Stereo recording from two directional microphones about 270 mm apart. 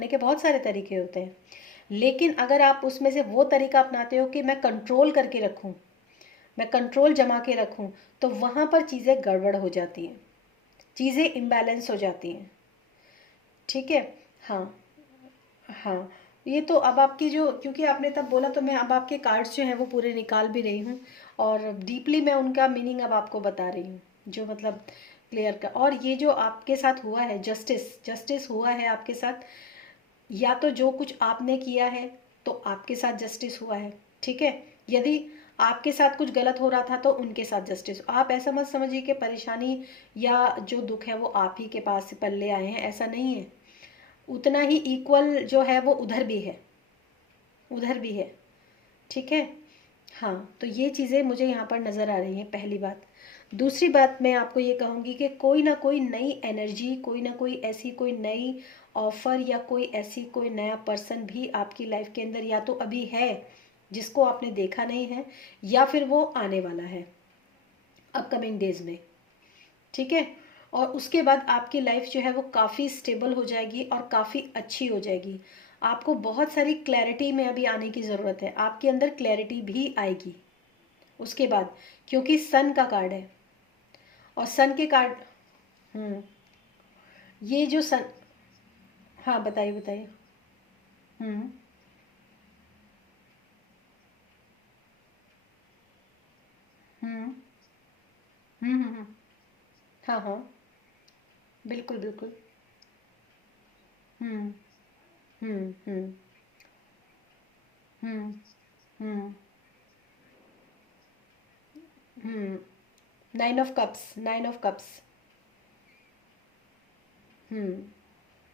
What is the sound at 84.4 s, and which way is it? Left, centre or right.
A woman's voice, left.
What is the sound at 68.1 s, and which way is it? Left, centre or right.
A woman's voice, left.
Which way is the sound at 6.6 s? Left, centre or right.
Left.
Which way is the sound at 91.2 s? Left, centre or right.
Left.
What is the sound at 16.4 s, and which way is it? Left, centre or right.
A woman's voice, left.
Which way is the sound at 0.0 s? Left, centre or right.
Left.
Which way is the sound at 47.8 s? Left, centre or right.
Left.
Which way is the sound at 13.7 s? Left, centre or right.
Left.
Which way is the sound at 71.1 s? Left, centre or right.
Left.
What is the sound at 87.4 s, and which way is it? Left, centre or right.
A woman's voice, left.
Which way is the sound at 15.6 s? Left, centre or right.
Left.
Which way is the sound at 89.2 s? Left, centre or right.
Left.